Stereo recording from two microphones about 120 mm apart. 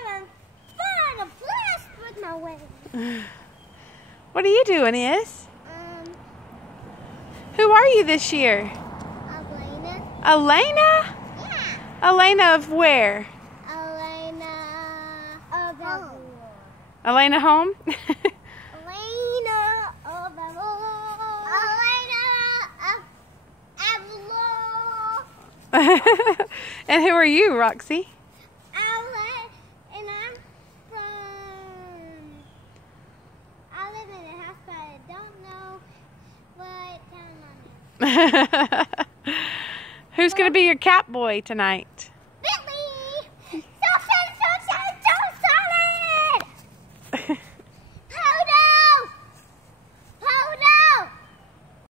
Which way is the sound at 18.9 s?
15° right (ahead or behind).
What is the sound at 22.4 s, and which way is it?
Baby cry, 35° right (ahead or behind).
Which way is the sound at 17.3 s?
10° left (ahead or behind).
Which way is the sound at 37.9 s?
10° left (ahead or behind).